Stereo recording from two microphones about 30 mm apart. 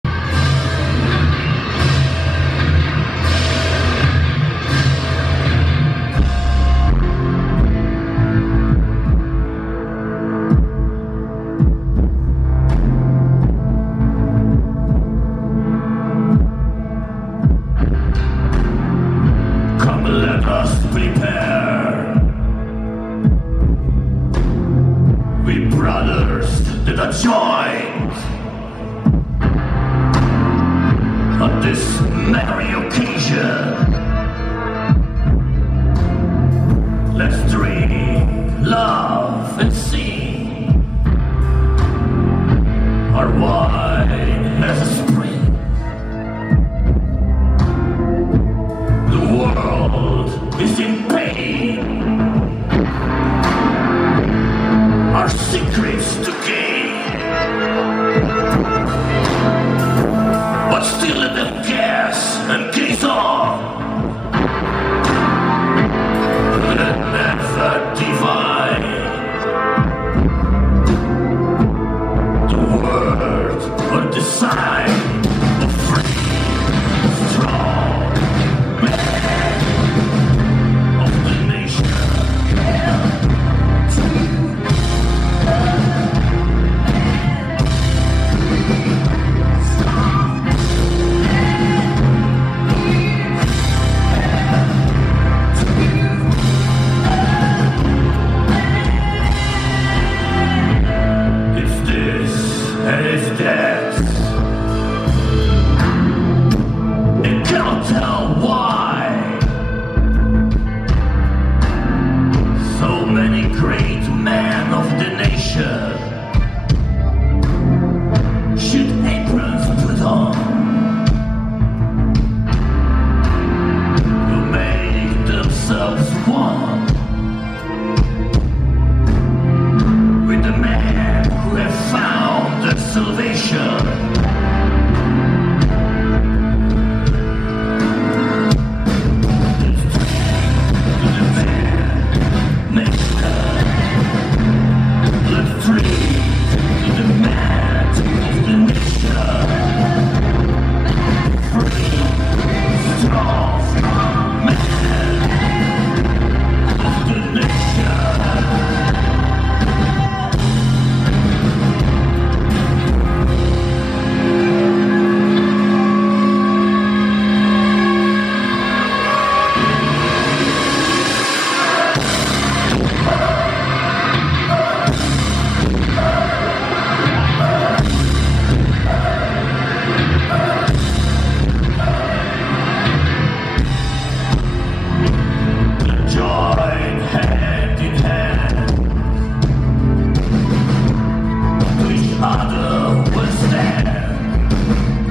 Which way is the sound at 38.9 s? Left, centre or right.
Centre.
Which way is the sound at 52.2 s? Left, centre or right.
Centre.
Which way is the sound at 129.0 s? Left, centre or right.
Centre.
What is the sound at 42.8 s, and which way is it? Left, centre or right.
Music, centre.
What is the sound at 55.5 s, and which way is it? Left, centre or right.
Music, centre.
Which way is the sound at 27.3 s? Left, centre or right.
Centre.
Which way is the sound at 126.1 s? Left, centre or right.
Centre.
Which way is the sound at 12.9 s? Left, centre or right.
Centre.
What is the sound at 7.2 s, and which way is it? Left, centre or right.
Music, centre.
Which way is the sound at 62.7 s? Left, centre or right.
Right.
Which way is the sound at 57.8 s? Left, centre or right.
Centre.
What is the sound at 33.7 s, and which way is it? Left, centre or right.
Music, left.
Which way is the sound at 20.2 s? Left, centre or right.
Centre.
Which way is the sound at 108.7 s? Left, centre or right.
Centre.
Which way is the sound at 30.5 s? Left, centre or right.
Centre.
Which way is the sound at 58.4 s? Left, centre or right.
Left.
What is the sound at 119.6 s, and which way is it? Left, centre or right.
Music, right.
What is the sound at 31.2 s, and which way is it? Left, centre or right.
Music, left.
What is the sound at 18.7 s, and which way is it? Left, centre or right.
Music, centre.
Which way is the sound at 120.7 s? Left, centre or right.
Centre.